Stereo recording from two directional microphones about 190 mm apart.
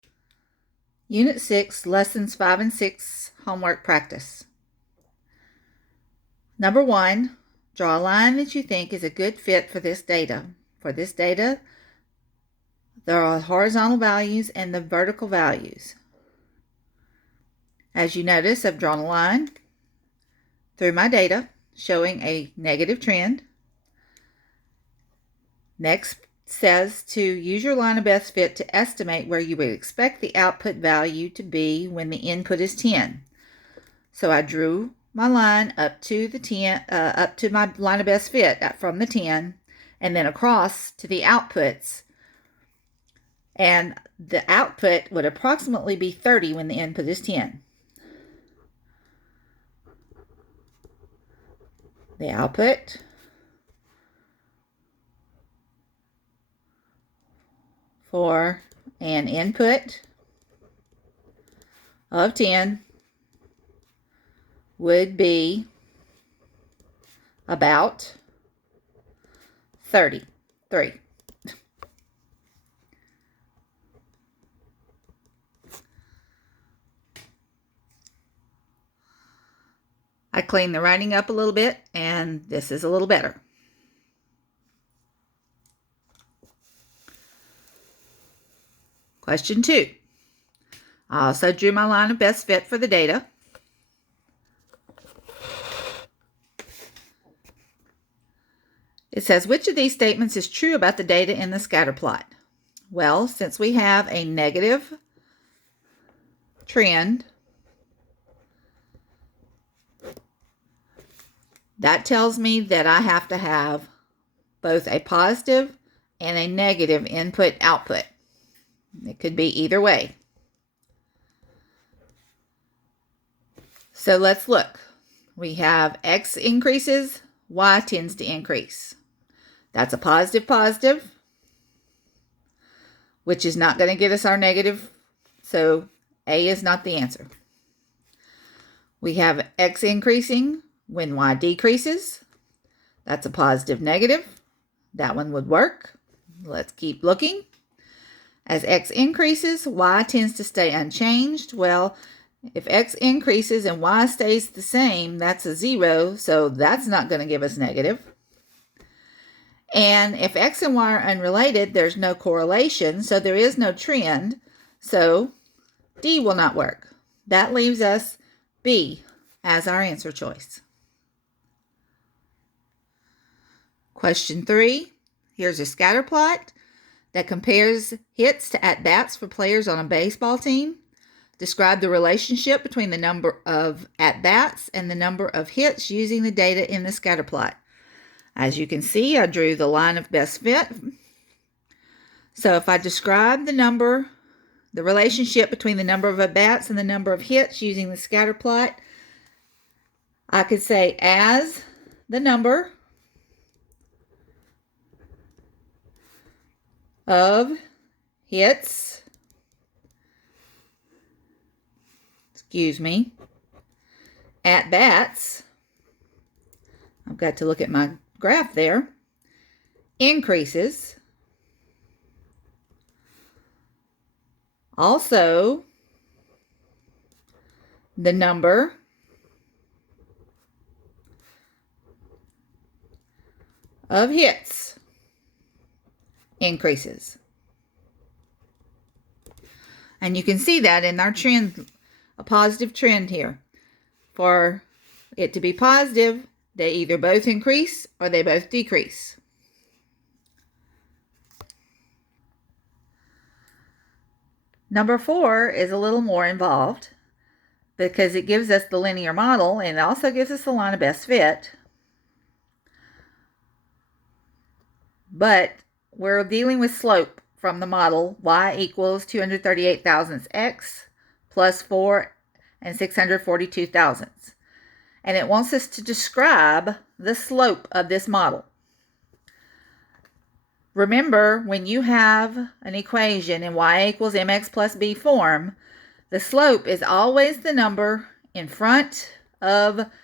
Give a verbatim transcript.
Unit six, Lessons five and six, Homework Practice. Number one, draw a line that you think is a good fit for this data. For this data, there are horizontal values and the vertical values. As you notice, I've drawn a line through my data showing a negative trend. Next says to use your line of best fit to estimate where you would expect the output value to be when the input is ten. So I drew my line up to the ten, uh, up to my line of best fit from the ten, and then across to the outputs. And the output would approximately be thirty when the input is ten. The output for an input of ten would be about thirty-three. I cleaned the writing up a little bit, and this is a little better. Question two. I also drew my line of best fit for the data. It says, which of these statements is true about the data in the scatter plot? Well, since we have a negative trend, that tells me that I have to have both a positive and a negative input-output. It could be either way. So let's look. We have X increases, Y tends to increase. That's a positive positive, which is not going to get us our negative. So A is not the answer. We have X increasing when Y decreases. That's a positive negative. That one would work. Let's keep looking. As X increases, Y tends to stay unchanged. Well, if X increases and Y stays the same, that's a zero, so that's not going to give us negative. And if X and Y are unrelated, there's no correlation, so there is no trend, so D will not work. That leaves us B as our answer choice. Question three, here's a scatter plot that compares hits to at-bats for players on a baseball team. Describe the relationship between the number of at-bats and the number of hits using the data in the scatter plot. As you can see, I drew the line of best fit. So if I describe the number, the relationship between the number of at-bats and the number of hits using the scatter plot, I could say as the number of hits, excuse me, at bats, I've got to look at my graph there, increases. Also, the number of hits increases. And you can see that in our trend, a positive trend here. For it to be positive, they either both increase or they both decrease. Number four is a little more involved because it gives us the linear model and it also gives us the line of best fit. But we're dealing with slope from the model. Y equals two hundred thirty-eight thousandths X plus four and six hundred forty-two thousandths. And it wants us to describe the slope of this model. Remember, when you have an equation in y equals mx plus b form, the slope is always the number in front of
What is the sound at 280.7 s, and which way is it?
Speech, 15° left (ahead or behind).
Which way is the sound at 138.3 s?
20° left (ahead or behind).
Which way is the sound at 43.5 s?
20° left (ahead or behind).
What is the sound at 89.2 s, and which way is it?
Speech, 15° left (ahead or behind).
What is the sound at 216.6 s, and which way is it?
Speech, 30° left (ahead or behind).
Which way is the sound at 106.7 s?
15° left (ahead or behind).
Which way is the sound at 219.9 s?
30° left (ahead or behind).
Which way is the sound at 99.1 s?
15° left (ahead or behind).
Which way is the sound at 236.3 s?
30° left (ahead or behind).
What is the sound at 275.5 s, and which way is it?
Speech, 10° left (ahead or behind).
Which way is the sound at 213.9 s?
30° left (ahead or behind).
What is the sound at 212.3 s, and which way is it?
Speech, 30° left (ahead or behind).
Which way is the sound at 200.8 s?
30° left (ahead or behind).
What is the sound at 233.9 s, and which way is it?
A woman's voice, 30° left (ahead or behind).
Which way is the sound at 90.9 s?
15° left (ahead or behind).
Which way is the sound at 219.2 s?
30° left (ahead or behind).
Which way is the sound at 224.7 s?
30° left (ahead or behind).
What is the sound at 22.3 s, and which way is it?
Speech, 20° left (ahead or behind).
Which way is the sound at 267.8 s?
15° left (ahead or behind).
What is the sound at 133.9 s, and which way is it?
A woman's voice, 20° left (ahead or behind).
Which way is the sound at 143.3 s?
20° left (ahead or behind).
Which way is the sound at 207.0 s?
30° left (ahead or behind).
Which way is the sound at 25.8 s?
20° left (ahead or behind).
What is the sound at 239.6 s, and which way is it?
Speech, 25° left (ahead or behind).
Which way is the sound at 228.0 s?
30° left (ahead or behind).